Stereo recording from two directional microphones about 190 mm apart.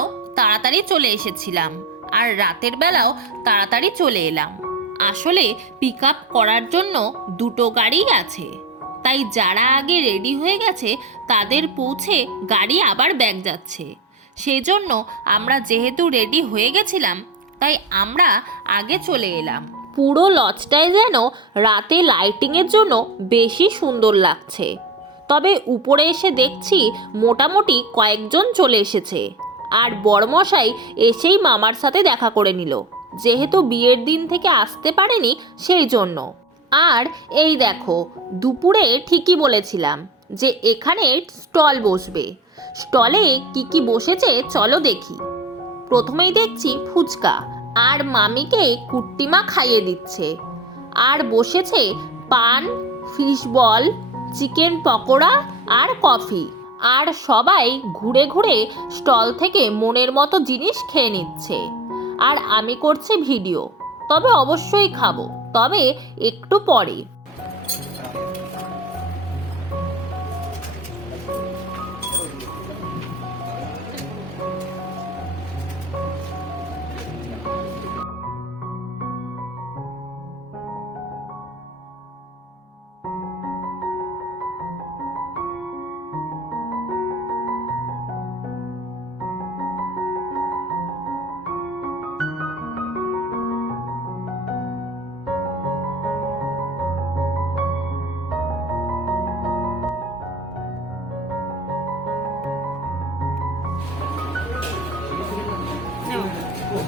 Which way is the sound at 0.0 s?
50° right (ahead or behind).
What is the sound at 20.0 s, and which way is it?
Speech, 25° right (ahead or behind).